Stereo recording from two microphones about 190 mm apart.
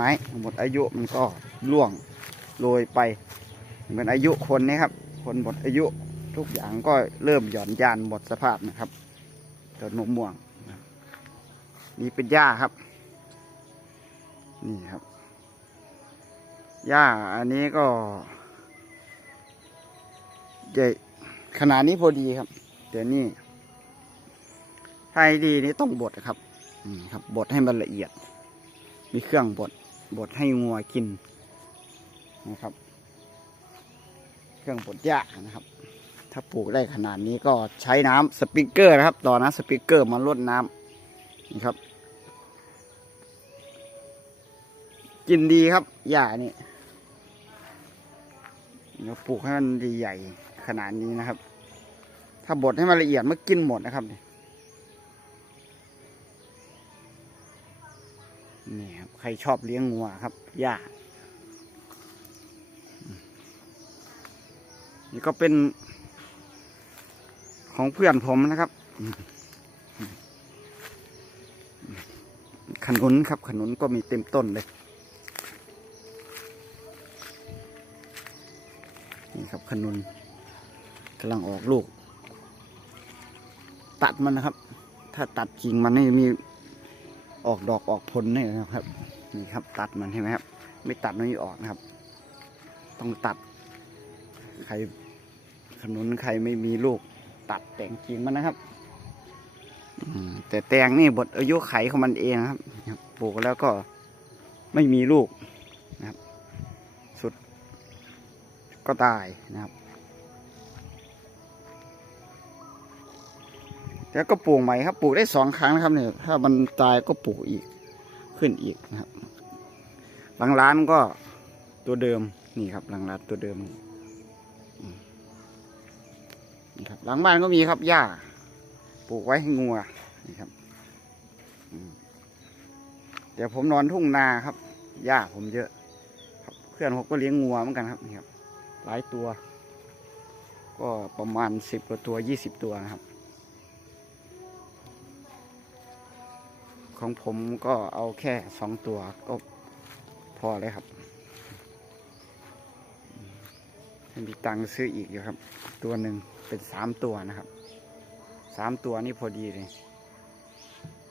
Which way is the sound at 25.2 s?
15° right (ahead or behind).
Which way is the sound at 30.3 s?
10° right (ahead or behind).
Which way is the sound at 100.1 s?
30° right (ahead or behind).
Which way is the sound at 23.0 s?
15° right (ahead or behind).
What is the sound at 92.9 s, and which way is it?
Speech, 15° right (ahead or behind).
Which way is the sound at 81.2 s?
20° right (ahead or behind).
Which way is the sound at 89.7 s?
5° right (ahead or behind).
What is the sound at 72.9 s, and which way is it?
Speech, 5° right (ahead or behind).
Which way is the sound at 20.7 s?
15° right (ahead or behind).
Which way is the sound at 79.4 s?
15° right (ahead or behind).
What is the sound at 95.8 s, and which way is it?
Speech, 10° right (ahead or behind).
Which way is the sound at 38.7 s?
10° right (ahead or behind).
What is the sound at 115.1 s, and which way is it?
Speech, 20° right (ahead or behind).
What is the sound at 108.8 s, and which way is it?
Speech, 10° right (ahead or behind).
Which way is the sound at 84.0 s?
20° right (ahead or behind).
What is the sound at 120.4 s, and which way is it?
Speech, 15° right (ahead or behind).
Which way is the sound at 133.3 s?
10° right (ahead or behind).